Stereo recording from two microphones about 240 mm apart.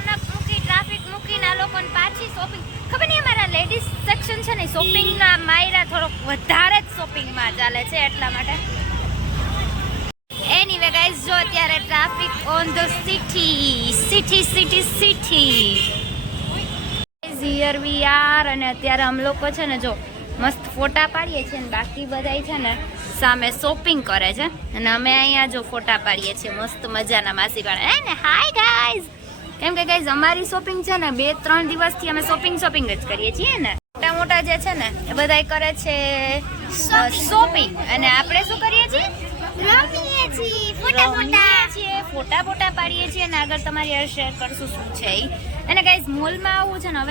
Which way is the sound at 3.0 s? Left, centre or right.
Centre.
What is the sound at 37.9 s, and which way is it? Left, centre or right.
A woman's voice, centre.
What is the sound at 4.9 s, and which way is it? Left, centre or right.
Speech, centre.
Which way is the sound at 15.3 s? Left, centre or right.
Right.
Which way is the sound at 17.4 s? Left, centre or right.
Centre.